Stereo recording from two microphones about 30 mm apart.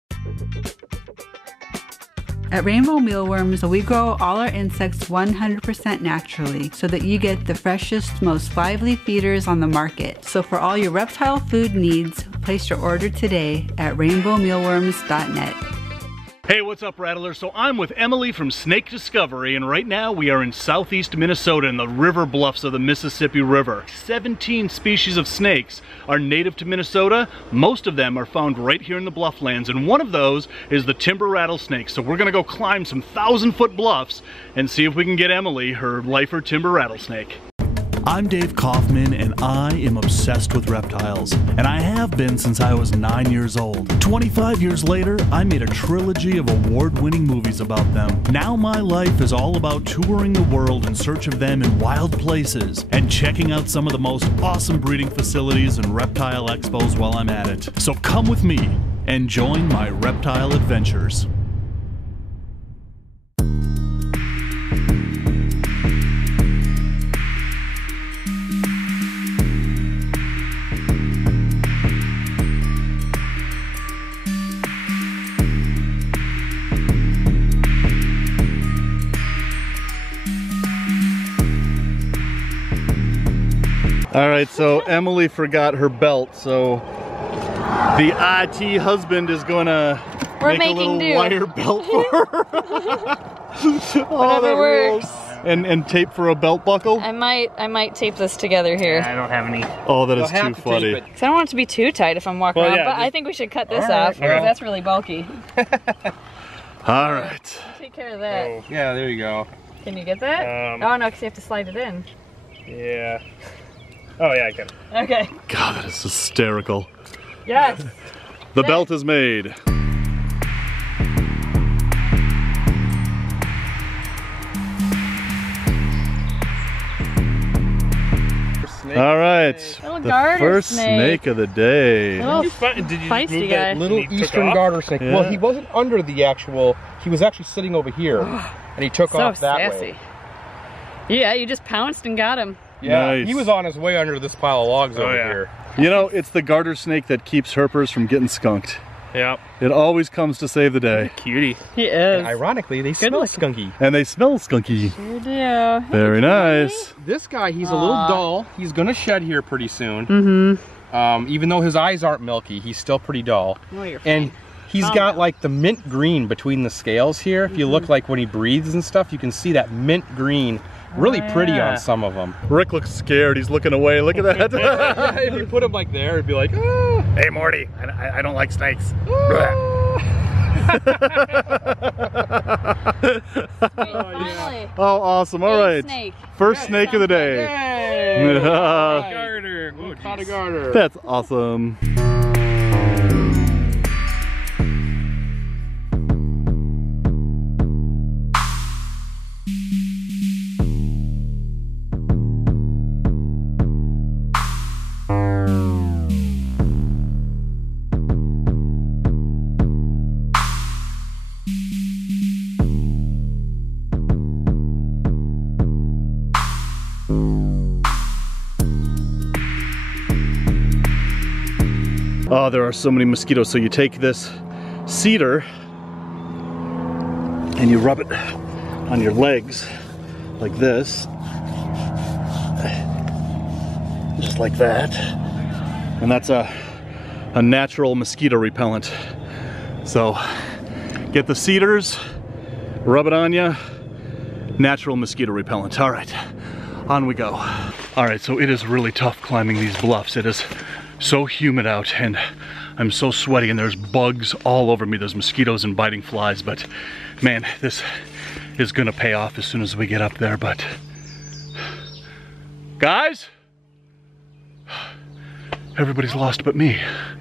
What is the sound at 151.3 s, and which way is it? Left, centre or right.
Speech, left.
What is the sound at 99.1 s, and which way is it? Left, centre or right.
Speech, right.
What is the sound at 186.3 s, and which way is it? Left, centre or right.
Speech, right.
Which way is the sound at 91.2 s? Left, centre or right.
Left.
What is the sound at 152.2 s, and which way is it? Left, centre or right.
Speech, right.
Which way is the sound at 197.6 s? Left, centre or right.
Centre.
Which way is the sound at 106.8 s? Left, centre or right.
Centre.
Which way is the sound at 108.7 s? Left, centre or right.
Right.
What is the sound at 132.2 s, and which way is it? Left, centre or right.
Speech, left.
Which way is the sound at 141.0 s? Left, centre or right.
Left.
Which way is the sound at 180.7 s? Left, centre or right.
Right.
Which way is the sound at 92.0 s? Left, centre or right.
Centre.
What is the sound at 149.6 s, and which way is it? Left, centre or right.
Speech, centre.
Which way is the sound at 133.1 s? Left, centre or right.
Left.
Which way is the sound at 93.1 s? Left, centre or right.
Centre.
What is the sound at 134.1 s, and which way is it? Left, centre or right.
Speech, right.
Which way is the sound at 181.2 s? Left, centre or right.
Centre.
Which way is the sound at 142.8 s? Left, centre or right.
Right.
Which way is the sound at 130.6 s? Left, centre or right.
Centre.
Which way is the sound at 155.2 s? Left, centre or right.
Centre.